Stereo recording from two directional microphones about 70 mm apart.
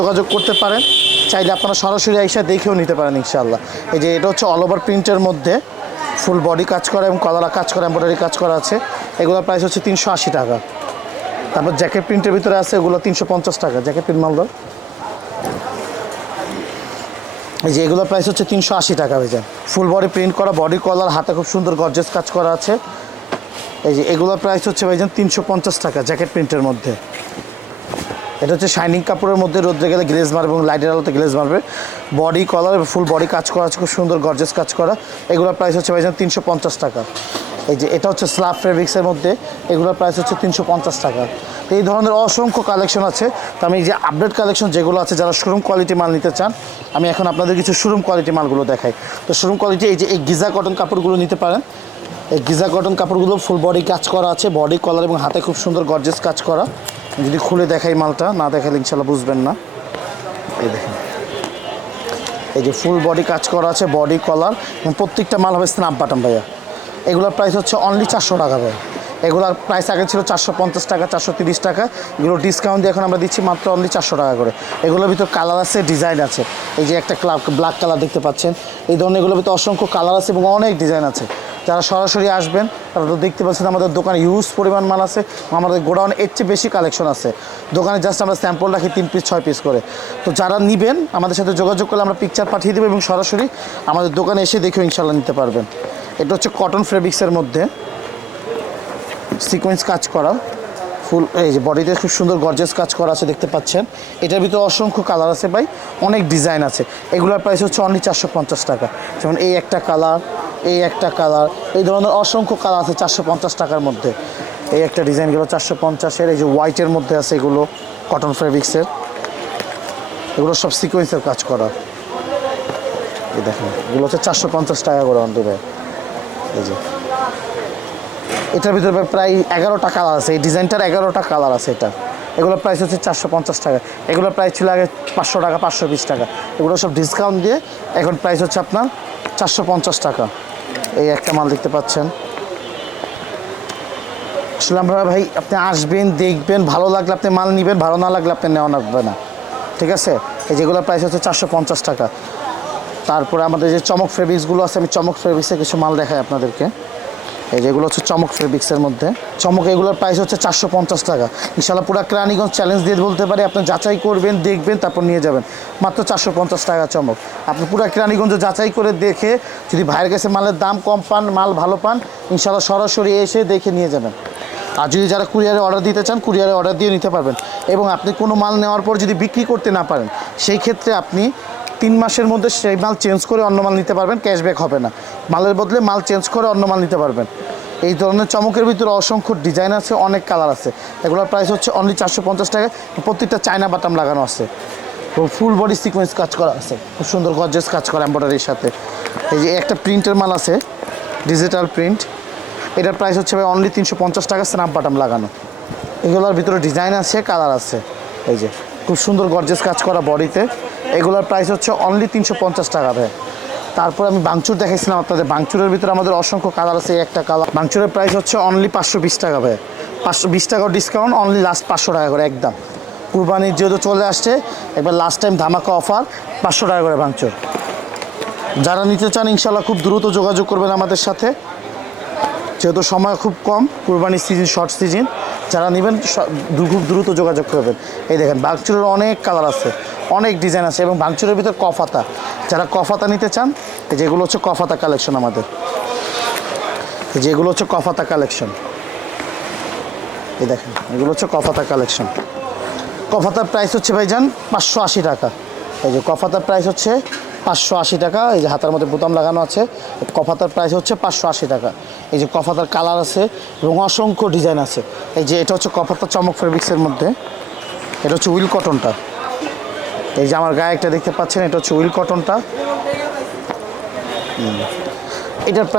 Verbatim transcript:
যোগাযোগ করতে পারেন, চাইলে আপনারা সরাসরি আইসা দেখেও নিতে পারেন ইনশাআল্লাহ। এই যে এটা হচ্ছে অল ওভার প্রিন্টের মধ্যে ফুল বডি কাজ করা এবং কলারা কাজ করা, এমব্রয়ডারি কাজ করা আছে। এগুলোর প্রাইস হচ্ছে তিনশো আশি টাকা। তারপর জ্যাকেট প্রিন্টের ভিতরে আছে, এগুলো তিনশো পঞ্চাশ টাকা। জ্যাকেট প্রিন্ট মালদার এই যে এগুলোর প্রাইস হচ্ছে তিনশো আশি টাকা। এই যে ফুল বডি প্রিন্ট করা, বডি কলার, হাতে খুব সুন্দর গর্জিয়াস কাজ করা আছে। এই যে এগুলোর প্রাইস হচ্ছে ভাইজান তিনশো পঞ্চাশ টাকা জ্যাকেট প্রিন্টের মধ্যে। এটা হচ্ছে শাইনিং কাপড়ের মধ্যে রোদ্রে গেলে গ্লেজ মারবে এবং লাইটের আলোতে গ্লেজ মারবে। বডি কলার ফুল বডি কাজ করা আছে, খুব সুন্দর গর্জিয়াস কাজ করা। এগুলোর প্রাইস হচ্ছে ভাইজান তিনশো পঞ্চাশ টাকা। এই যে এটা হচ্ছে স্ল্যাব ফেব্রিক্সের মধ্যে, এগুলোর প্রাইস হচ্ছে তিনশো পঞ্চাশ টাকা। তো এই ধরনের অসংখ্য কালেকশন আছে। তো আমি যে আপডেট কালেকশন যেগুলো আছে, যারা শোরুম কোয়ালিটি মাল নিতে চান, আমি এখন আপনাদের কিছু শোরুম কোয়ালিটি মালগুলো দেখাই। তো শোরুম কোয়ালিটি এই যে এই গিজা কটন কাপড়গুলো নিতে পারেন। এই গিজা কটন কাপড়গুলো ফুল বডি কাজ করা আছে, বডি কলার এবং হাতে খুব সুন্দর গর্জিয়াস কাজ করা। যদি খুলে দেখাই মালটা, না দেখালে ইনশাল্লাহ বুঝবেন না। এই দেখেন, এই যে ফুল বডি কাজ করা আছে, বডি কলার এবং প্রত্যেকটা মাল হবে স্ন্যাপ বাটন ভাইয়া। এগুলোর প্রাইস হচ্ছে অনলি চারশো টাকা ভাই। এগুলোর প্রাইস আগে ছিল চারশো পঞ্চাশ টাকা, চারশো তিরিশ টাকা। এগুলো ডিসকাউন্ট দিয়ে এখন আমরা দিচ্ছি মাত্র অনলি চারশো টাকা করে। এগুলোর ভিতর কালার আছে, ডিজাইন আছে। এই যে একটা ব্ল্যাক কালার দেখতে পাচ্ছেন, এই ধরনের এগুলোর ভিতরে অসংখ্য কালার আছে এবং অনেক ডিজাইন আছে। যারা সরাসরি আসবেন তারা তো দেখতে পাচ্ছেন আমাদের দোকানে হিউজ পরিমাণ মাল আছে, আমাদের গোডাউনে এর চেয়ে বেশি কালেকশন আছে। দোকানে জাস্ট আমরা স্যাম্পল রাখি তিন পিস ছয় পিস করে। তো যারা নেবেন আমাদের সাথে যোগাযোগ করলে আমরা পিকচার পাঠিয়ে দেবো এবং সরাসরি আমাদের দোকানে এসে দেখেও ইনশাল্লাহ নিতে পারবেন। এটা হচ্ছে কটন ফেব্রিক্সের মধ্যে সিকোয়েন্স কাজ করা, ফুল এই যে বডিতে খুব সুন্দর গর্জিয়াস কাজ করা আছে দেখতে পাচ্ছেন। এটার ভিতরে অসংখ্য কালার আছে ভাই, অনেক ডিজাইন আছে। এগুলোর প্রাইস হচ্ছে অনলি চারশো পঞ্চাশ টাকা। যেমন এই একটা কালার, এই একটা কালার, এই ধরনের অসংখ্য কালার আছে চারশো পঞ্চাশ টাকার মধ্যে। এই একটা ডিজাইনগুলো চারশো পঞ্চাশের। এই যে হোয়াইটের মধ্যে আছে, এগুলো কটন ফেব্রিক্সের, এগুলো সব সিকোয়েন্সের কাজ করা। এই দেখেন, এগুলো হচ্ছে চারশো পঞ্চাশ টাকা করে অন্তত ভাই। এই যে এটার ভিতরে প্রায় এগারোটা কালার আছে, এই ডিজাইনটার এগারোটা কালার আছে। এটা এগুলোর প্রাইস হচ্ছে চারশো পঞ্চাশ টাকা। এগুলোর প্রাইস ছিল আগে পাঁচশো টাকা, পাঁচশো বিশ টাকা। এগুলো সব ডিসকাউন্ট দিয়ে এখন প্রাইস হচ্ছে আপনার চারশো পঞ্চাশ টাকা। এই একটা মাল দেখতে পাচ্ছেন। আসলে আমরা ভাই আপনি আসবেন, দেখবেন, ভালো লাগলে আপনি মাল নেবেন, ভালো না লাগলে আপনি নেওয়া লাগবে না, ঠিক আছে। এই যেগুলোর প্রাইস হচ্ছে চারশো পঞ্চাশ টাকা। তারপরে আমাদের যে চমক ফেব্রিক্সগুলো আছে, আমি চমক ফেব্রিক্সের কিছু মাল দেখাই আপনাদেরকে। এই যেগুলো হচ্ছে চমক ফেব্রিক্সের মধ্যে চমক, এগুলোর প্রাইস হচ্ছে চারশো পঞ্চাশ টাকা। ইনশাল্লাহ পুরো কেরানীগঞ্জ চ্যালেঞ্জ দিয়ে বলতে পারি, আপনি যাচাই করবেন, দেখবেন, তারপর নিয়ে যাবেন। মাত্র চারশো পঞ্চাশ টাকা চমক। আপনি পুরো কেরানীগঞ্জ যাচাই করে দেখে যদি ভাইয়ের কাছে মালের দাম কম পান, মাল ভালো পান, ইনশাল্লাহ সরাসরি এসে দেখে নিয়ে যাবেন। আর যদি যারা কুরিয়ারে অর্ডার দিতে চান, কুরিয়ারে অর্ডার দিয়ে নিতে পারবেন। এবং আপনি কোনো মাল নেওয়ার পর যদি বিক্রি করতে না পারেন, সেই ক্ষেত্রে আপনি তিন মাসের মধ্যে সেই মাল চেঞ্জ করে অন্য মাল নিতে পারবেন, ক্যাশব্যাক হবে না। মালের বদলে মাল চেঞ্জ করে অন্য মাল নিতে পারবেন। এই ধরনের চমকের ভিতরে অসংখ্য ডিজাইন আছে, অনেক কালার আছে। এগুলোর প্রাইস হচ্ছে অনলি চারশো পঞ্চাশ টাকা। প্রত্যেকটা চায়না বাটাম লাগানো আছে, তো ফুল বডি সিকোয়েন্স কাজ করা আছে, খুব সুন্দর গর্জিয়াস কাজ করা এমব্রয়ডারির সাথে। এই যে একটা প্রিন্টের মাল আছে, ডিজিটাল প্রিন্ট, এটার প্রাইস হচ্ছে ভাই অনলি তিনশো পঞ্চাশ টাকা, স্ন্যাপ বাটাম লাগানো। এগুলোর ভিতরে ডিজাইন আছে, কালার আছে। এই যে খুব সুন্দর গর্জিয়াস কাজ করা বডিতে, এগুলোর প্রাইস হচ্ছে অনলি তিনশো পঞ্চাশ টাকা ভাই। তারপর আমি বাংচুর দেখাইছিলাম আপনাদের, বাংচুরের ভিতরে আমাদের অসংখ্য কালার আছে। এই একটা কালার, বাংচুরের প্রাইস হচ্ছে অনলি পাঁচশো বিশ টাকা ভাই। পাঁচশো বিশ টাকার ডিসকাউন্ট, অনলি লাস্ট পাঁচশো টাকা করে একদম। কুরবানির যেহেতু চলে আসছে, একবার লাস্ট টাইম ধামাকা অফার, পাঁচশো টাকা করে বাংচুর। যারা নিতে চান ইনশাল্লাহ খুব দ্রুত যোগাযোগ করবেন আমাদের সাথে, যেহেতু সময় খুব কম, কুরবানির সিজন শর্ট সিজন। যারা নেবেন খুব দ্রুত যোগাযোগ করবেন। এই দেখেন বাংচুরের অনেক কালার আছে, অনেক ডিজাইন আছে। এবং বাংচুরের ভিতর কফাতা, যারা কফাতা নিতে চান, যেগুলো হচ্ছে কফাতা কালেকশন আমাদের, যেগুলো হচ্ছে কফাতা কালেকশন। এই দেখেন এগুলো হচ্ছে কফাতা কালেকশন। কফাতার প্রাইস হচ্ছে ভাইজান পাঁচশো আশি টাকা। এই যে কফাতার প্রাইস হচ্ছে পাঁচশো আশি টাকা। এই যে হাতার মধ্যে বোতাম লাগানো আছে, কফাতার প্রাইস হচ্ছে পাঁচশো আশি টাকা। এই যে কফাতার কালার আছে এবং অসংখ্য ডিজাইন আছে। এই যে এটা হচ্ছে কফাতার চমক ফেব্রিক্সের মধ্যে, এটা হচ্ছে উইল কটনটা। এই যে আমার গায়ে একটা দেখতে পাচ্ছেন, এটা হচ্ছে উইল কটনটা। এটার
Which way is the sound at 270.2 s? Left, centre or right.
Right.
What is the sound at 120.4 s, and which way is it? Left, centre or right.
Speech, right.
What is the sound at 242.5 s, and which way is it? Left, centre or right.
A man's voice, right.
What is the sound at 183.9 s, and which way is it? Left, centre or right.
Speech, right.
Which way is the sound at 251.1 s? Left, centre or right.
Right.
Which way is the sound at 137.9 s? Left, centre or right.
Right.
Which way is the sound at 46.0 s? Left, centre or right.
Right.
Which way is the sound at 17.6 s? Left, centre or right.
Right.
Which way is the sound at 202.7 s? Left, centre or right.
Right.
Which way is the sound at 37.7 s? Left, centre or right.
Right.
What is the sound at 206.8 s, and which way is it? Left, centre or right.
A man's voice, right.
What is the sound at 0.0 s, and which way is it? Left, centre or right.
Speech, right.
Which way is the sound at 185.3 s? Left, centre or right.
Right.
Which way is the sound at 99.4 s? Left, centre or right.
Right.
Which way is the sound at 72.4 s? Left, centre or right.
Right.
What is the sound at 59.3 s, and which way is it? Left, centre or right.
Speech, right.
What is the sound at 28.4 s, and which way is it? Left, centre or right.
Speech, right.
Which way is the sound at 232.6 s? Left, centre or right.
Right.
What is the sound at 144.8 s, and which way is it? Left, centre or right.
Speech, right.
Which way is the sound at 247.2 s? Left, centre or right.
Right.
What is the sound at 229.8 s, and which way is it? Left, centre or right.
A man's voice, right.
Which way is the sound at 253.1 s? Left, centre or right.
Right.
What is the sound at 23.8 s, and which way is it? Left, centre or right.
Speech, right.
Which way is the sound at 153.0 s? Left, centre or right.
Right.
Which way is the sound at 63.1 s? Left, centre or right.
Right.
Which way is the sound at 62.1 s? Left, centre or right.
Right.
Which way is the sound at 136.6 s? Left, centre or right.
Right.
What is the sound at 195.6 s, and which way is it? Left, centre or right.
Speech, right.